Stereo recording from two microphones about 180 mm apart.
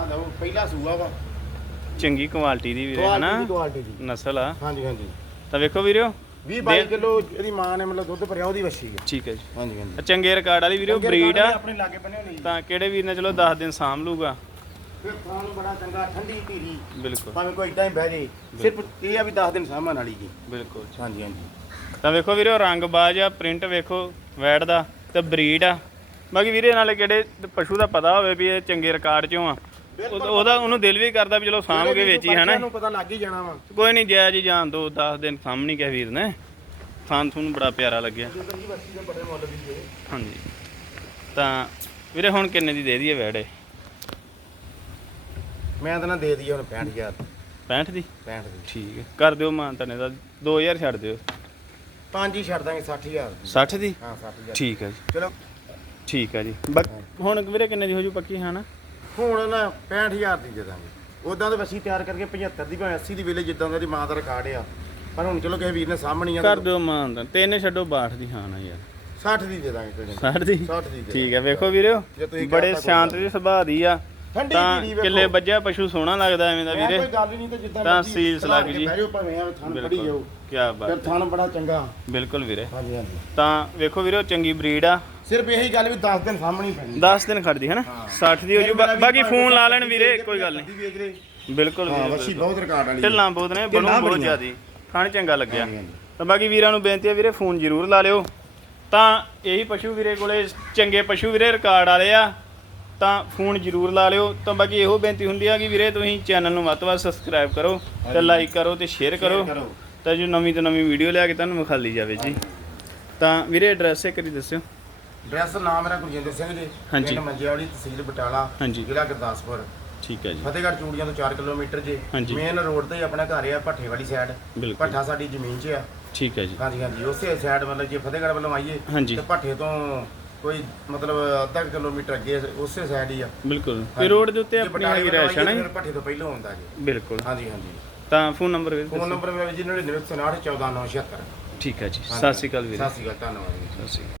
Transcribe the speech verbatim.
ਲਓ ਪਹਿਲਾ ਸੂਆ ਵਾ ਚੰਗੀ ਕੁਆਲਿਟੀ ਦੀ ਵੀਰੇ ਹਨਾ ਕੁਆਲਿਟੀ ਦੀ ਨਸਲ ਆ ਹਾਂਜੀ ਹਾਂਜੀ ਤਾਂ ਵੇਖੋ ਵੀਰਿਓ ਵੀਹ ਬਾਈ ਕਿਲੋ ਇਹਦੀ ਮਾਂ ਨੇ ਮਤਲਬ ਦੁੱਧ ਭਰਿਆ ਉਹਦੀ ਵੱਛੀ ਹੈ ਠੀਕ ਹੈ ਜੀ ਹਾਂਜੀ ਹਾਂਜੀ ਚੰਗੇ ਰਿਕਾਰਡ ਵਾਲੀ ਵੀਰਿਓ ਬਰੀਡ ਆ ਆਪਣੇ ਲਾਗੇ ਬੰਨੇ ਹੋਣੀ ਤਾਂ ਕਿਹੜੇ ਵੀਰ ਨੇ ਚਲੋ ਦਸ ਦਿਨ ਸਾਂਭ ਲੂਗਾ ਫਿਰ ਖਾਣ ਬੜਾ ਚੰਗਾ ਠੰਡੀ ਧੀਰੀ ਬਿਲਕੁਲ ਭਾਵੇਂ ਕੋਈ ਇਦਾਂ ਹੀ ਬਹਿ ਜੇ ਸਿਰਫ ਇਹ ਆ ਵੀ ਦਸ ਦਿਨ ਸਾਂਭਣ ਵਾਲੀ ਜੀ ਬਿਲਕੁਲ ਹਾਂਜੀ ਹਾਂਜੀ ਤਾਂ ਵੇਖੋ ਵੀਰਿਓ ਰੰਗ ਬਾਜ ਆ ਪ੍ਰਿੰਟ ਵੇਖੋ ਵੈਟ ਦਾ ਤੇ ਬਰੀਡ ਆ ਬਾਕੀ ਵੀਰੇ ਨਾਲੇ ਕਿਹੜੇ ਪਸ਼ੂ ਦਾ ਪਤਾ ਹੋਵੇ ਵੀ ਇਹ ਚੰਗੇ ਰਿਕਾਰਡ ਚੋਂ ਆ ਉਹਦਾ ਉਹਨੂੰ ਦਿਲ ਵੀ ਕਰਦਾ ਵੀ ਚਲੋ ਸਾਂਭ ਕੇ ਵੇਚੀ ਹਨਾ ਨੂੰ ਪਤਾ ਲੱਗ ਹੀ ਜਾਣਾ ਵਾ ਕੋਈ ਨਹੀਂ ਜਾਇਜ਼ ਹੀ ਜਾਣ ਦੋ ਦਸ ਦਿਨ ਸਾਹਮਣੇ ਕਿਹਾ ਵੀਰ ਨੇ ਖਾਨ ਤੁਹਾਨੂੰ ਬੜਾ ਪਿਆਰਾ ਲੱਗਿਆ ਹਾਂਜੀ ਤਾਂ ਵੀਰੇ ਹੁਣ ਕਿੰਨੇ ਦੀ ਦੇ ਦਈਏ ਵੈੜੇ ਮੈਂ ਤਾਂ ਨਾ ਦੇ ਦਈਏ ਹੁਣ ਪੈਂਹਠ ਹਜ਼ਾਰ ਪੈਂਹਠ ਦੀ ਪੈਂਹਠ ਦੀ ਠੀਕ ਹੈ ਕਰ ਦਿਓ ਮਾਨ ਤਨੇ ਦਾ ਦੋ ਹਜ਼ਾਰ ਛੱਡ ਦਿਓ ਪੰਜ ਹੀ ਛੱਡ ਦਾਂਗੇ ਸੱਠ ਹਜ਼ਾਰ ਸੱਠ ਦੀ ਹਾਂ ਸੱਠ ਹਜ਼ਾਰ ਠੀਕ ਹੈ ਜੀ ਚਲੋ ਠੀਕ ਹੈ ਜੀ ਹੁਣ ਵੀਰੇ ਕਿੰਨੇ ਦੀ ਹੋ ਜੂ ਪੱਕੀ ਹਾਂ ਨਾ ਹੁਣ ਨਾ ਪੈਂਹਠ ਹਜ਼ਾਰ ਦੀ ਦੇ ਦਾਂਗੇ ਉਦਾਂ ਤਾਂ ਵਸੀ ਤਿਆਰ ਕਰਕੇ ਪਝੱਤਰ ਦੀ ਭਾਵੇਂ ਅੱਸੀ ਦੀ ਵੇਲੇ ਜਿੱਦਾਂ ਉਹਦੀ ਮਾਂ ਦਾ ਰਿਕਾਰਡ ਆ ਪਰ ਹੁਣ ਚਲੋ ਕਿਸੇ ਵੀਰ ਨੇ ਸਾਹਮਣੀ ਆ ਕਰ ਦਿਓ ਮਾਨ ਤਾਂ ਤਿੰਨ ਛੱਡੋ ਬਾਹਠ ਦੀ ਹਾਂ ਨਾ ਯਾਰ ਸੱਠ ਦੀ ਦੇ ਦਾਂਗੇ ਸੱਠ ਦੀ ਸੱਠ ਦੀ ਠੀਕ ਹੈ ਵੇਖੋ ਵੀਰਿਓ ਬੜੇ ਸ਼ਾਂਤ ਜਿਹੇ ਸੁਭਾਅ ਦੀ ਆ ਤਾਂ ਕਿੱਲੇ ਵੱਜਿਆ ਪਸ਼ੂ ਸੋਹਣਾ ਲੱਗਦਾ ਐਵੇਂ ਦਾ ਵੀਰੇ ਕੋਈ ਗੱਲ ਨਹੀਂ ਤਾਂ ਜਿੱਦਾਂ ਤਾਂ ਸੀਲਸ ਲੱਗ ਜੀ ਭਾਵੇਂ ਆ ਥਣ ਫੜੀ ਜਾਓ ਕੀ ਬਾਤ ਫਿਰ ਥਣ ਬੜਾ ਚੰਗਾ ਬਿਲਕੁਲ ਵੀਰੇ ਹਾਂਜੀ ਹਾਂਜੀ ਤਾਂ ਵੇਖੋ ਵੀਰੋ ਚੰਗੀ ਬਰੀਡ ਆ ਸਿਰਫ ਇਹੀ ਗੱਲ ਵੀ ਦਸ ਦਿਨ ਸਾਹਮਣੀ ਪੈਣੀ ਦਸ ਦਿਨ ਖੜਦੀ ਹੈ ਨਾ ਸੱਠ ਦੀ ਹੋ ਜੂ ਬਾਕੀ ਫੋਨ ਲਾ ਲੈਣ ਵੀਰੇ ਕੋਈ ਗੱਲ ਨਹੀਂ ਬਿਲਕੁਲ ਹਾਂ ਵੱਛੀ ਬਹੁਤ ਰਿਕਾਰਡ ਵਾਲੀ ਢਿੱਲਾਂ ਬਹੁਤ ਨੇ ਬਣੂ ਬਹੁਤ ਜ਼ਿਆਦੀ ਖਾਣ ਚੰਗਾ ਲੱਗਿਆ ਤਾਂ ਬਾਕੀ ਵੀਰਾਂ ਨੂੰ ਬੇਨਤੀ ਹੈ ਵੀਰੇ ਫੋਨ ਜ਼ਰੂਰ ਲਾ ਲਿਓ ਤਾਂ ਇਹੀ ਪਸ਼ੂ ਵੀਰੇ ਕੋਲੇ ਚੰਗੇ ਪਸ਼ੂ ਵੀਰੇ ਰਿਕਾਰਡ ਵਾਲੇ ਆ ਤਾਂ ਫੋਨ ਜ਼ਰੂਰ ਲਾ ਲਿਓ ਤਾਂ ਬਾਕੀ ਇਹੋ ਬੇਨਤੀ ਹੁੰਦੀ ਆ ਕਿ ਵੀਰੇ ਤੁਸੀਂ ਚੈਨਲ ਨੂੰ ਵੱਧ ਤੋਂ ਵੱਧ ਸਬਸਕ੍ਰਾਈਬ ਕਰੋ ਤੇ ਲਾਈਕ ਕਰੋ ਤੇ ਸ਼ੇਅਰ ਕਰੋ ਤਾਂ ਜੋ ਨਵੀਂ ਤੋਂ ਨਵੀਂ ਵੀਡੀਓ ਲਿਆ ਕੇ ਤੁਹਾਨੂੰ ਵਿਖਾਲੀ ਜਾਵੇ ਜੀ ਤਾਂ ਵੀਰੇ ਐਡਰੈਸ ਇੱਕ ਵਾਰੀ ਦੱਸਿਓ ਐਡਰੈਸ ਨਾਮ ਮੇਰਾ ਗੁਰਜਿੰਦਰ ਸਿੰਘ ਜੀ ਪਿੰਡ ਮੰਜੇਵਾਲੀ ਤਹਿਸੀਲ ਬਟਾਲਾ ਜ਼ਿਲ੍ਹਾ ਗੁਰਦਾਸਪੁਰ ਠੀਕ ਹੈ ਜੀ ਫਤਿਹਗੜ੍ਹ ਚੂੜੀਆਂ ਤੋਂ ਚਾਰ ਕਿਲੋਮੀਟਰ ਜੇ ਮੇਨ ਰੋਡ ਤੇ ਆਪਣਾ ਘਰ ਆ ਭੱਠੇ ਵਾਲੀ ਸਾਈਡ ਭੱਠਾ ਸਾਡੀ ਜ਼ਮੀਨ 'ਚ ਆ ਠੀਕ ਹੈ ਜੀ ਹਾਂਜੀ ਹਾਂਜੀ ਉਸੇ ਸਾਈਡ ਮਤਲਬ ਜੇ ਫਤਿਹਗੜ੍ਹ ਵੱਲੋਂ ਆਈਏ ਤੇ ਭੱਠੇ ਤੋਂ ਕੋਈ ਮਤਲਬ ਅੱਧਾ ਕਿਲੋਮੀਟਰ ਅੱਗੇ ਉਸੇ ਸਾਈਡ ਹੀ ਆ ਬਿਲਕੁਲ ਤੇ ਰੋਡ ਦੇ ਉੱਤੇ ਆਪਣੀ ਹੈਗੀ ਰਹਿਸ਼ ਹੈ ਨਾ ਭੱਠੇ ਤੋਂ ਪਹਿਲਾਂ ਆਉਂਦਾ ਜੀ ਬਿਲਕੁਲ ਹਾਂਜੀ ਹਾਂਜੀ ਤਾਂ ਫੋਨ ਨੰਬਰ ਵੀ ਫੋਨ ਨੰਬਰ ਮੇਰਾ ਜੀ ਨੜਿਨਵੇਂ ਇੱਕ ਸੌ ਉਨਾਹਠ ਚੌਦਾਂ ਨੌਂ ਛਿਹੱਤਰ ਠੀਕ ਹੈ ਜੀ ਸਤਿ ਸ਼੍ਰੀ ਅਕਾਲ ਵੀਰੇ ਸਤਿ ਸ਼੍ਰੀ ਅਕਾਲ ਧੰਨਵਾਦ ਜੀ ਸਤਿ ਸ਼੍ਰੀ ਅਕਾਲ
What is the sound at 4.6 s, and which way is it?
Speech, 10° left (ahead or behind).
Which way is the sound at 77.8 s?
5° left (ahead or behind).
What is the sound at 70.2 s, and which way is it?
Speech, 25° left (ahead or behind).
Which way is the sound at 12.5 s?
Centre (ahead or behind).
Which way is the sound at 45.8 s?
Centre (ahead or behind).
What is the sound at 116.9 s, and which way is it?
A man's voice, 30° left (ahead or behind).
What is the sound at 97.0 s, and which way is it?
Speech, 15° right (ahead or behind).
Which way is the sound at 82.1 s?
10° right (ahead or behind).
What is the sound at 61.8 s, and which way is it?
Speech, centre (ahead or behind).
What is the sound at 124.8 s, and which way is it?
A man's voice, 5° left (ahead or behind).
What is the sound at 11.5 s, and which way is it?
A man's voice, 45° left (ahead or behind).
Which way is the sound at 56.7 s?
25° left (ahead or behind).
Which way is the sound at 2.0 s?
5° right (ahead or behind).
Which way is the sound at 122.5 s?
5° left (ahead or behind).